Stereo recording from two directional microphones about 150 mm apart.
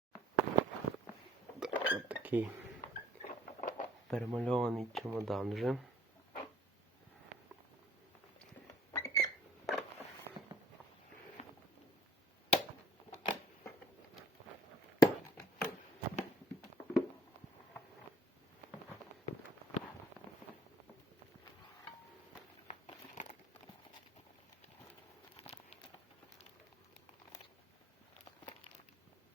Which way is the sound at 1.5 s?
10° right (ahead or behind).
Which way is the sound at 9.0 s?
20° left (ahead or behind).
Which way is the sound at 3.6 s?
55° left (ahead or behind).